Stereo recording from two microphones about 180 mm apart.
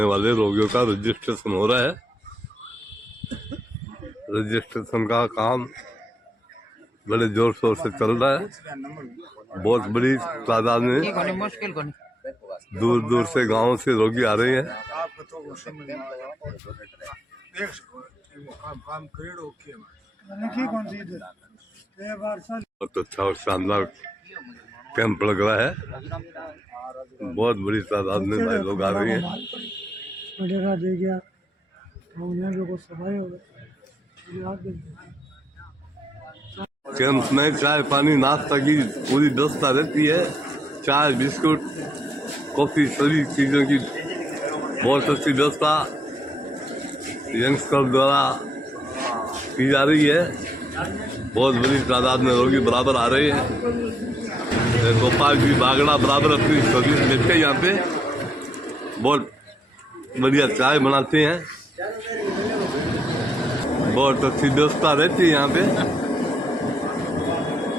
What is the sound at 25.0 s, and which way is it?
Speech, 5° left (ahead or behind).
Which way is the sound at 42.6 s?
Centre (ahead or behind).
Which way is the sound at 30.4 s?
50° right (ahead or behind).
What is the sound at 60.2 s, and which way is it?
Speech, 10° right (ahead or behind).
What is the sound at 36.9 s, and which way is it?
A man's voice, 15° right (ahead or behind).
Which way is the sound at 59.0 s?
5° right (ahead or behind).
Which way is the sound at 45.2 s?
10° left (ahead or behind).